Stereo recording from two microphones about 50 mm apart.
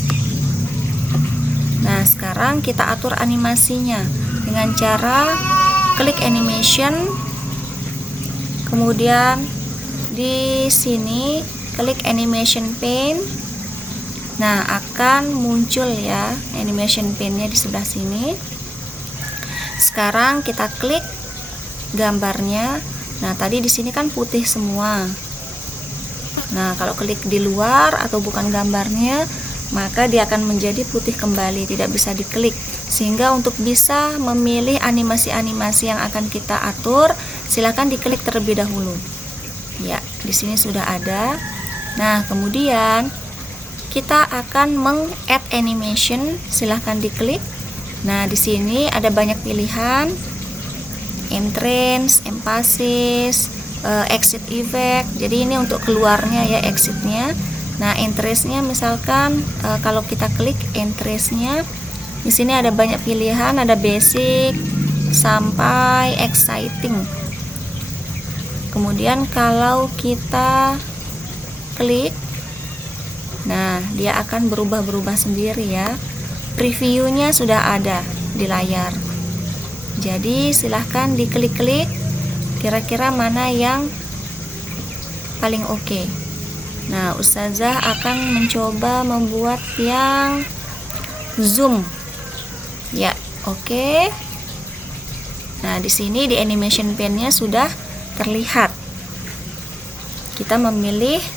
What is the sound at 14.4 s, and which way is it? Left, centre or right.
Speech, centre.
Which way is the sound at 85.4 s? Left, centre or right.
Centre.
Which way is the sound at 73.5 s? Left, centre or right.
Centre.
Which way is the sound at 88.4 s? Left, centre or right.
Centre.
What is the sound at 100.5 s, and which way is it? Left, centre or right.
Speech, centre.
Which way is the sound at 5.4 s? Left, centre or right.
Left.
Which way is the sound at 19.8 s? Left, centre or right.
Centre.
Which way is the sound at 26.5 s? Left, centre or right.
Centre.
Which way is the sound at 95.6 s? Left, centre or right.
Centre.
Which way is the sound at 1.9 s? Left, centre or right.
Centre.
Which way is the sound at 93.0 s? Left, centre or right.
Centre.